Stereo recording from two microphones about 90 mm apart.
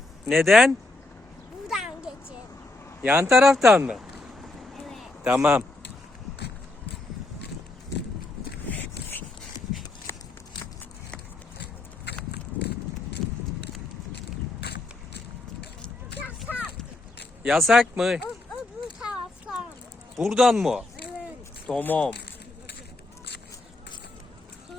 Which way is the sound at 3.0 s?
20° right (ahead or behind).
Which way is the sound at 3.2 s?
5° right (ahead or behind).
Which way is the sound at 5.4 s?
25° right (ahead or behind).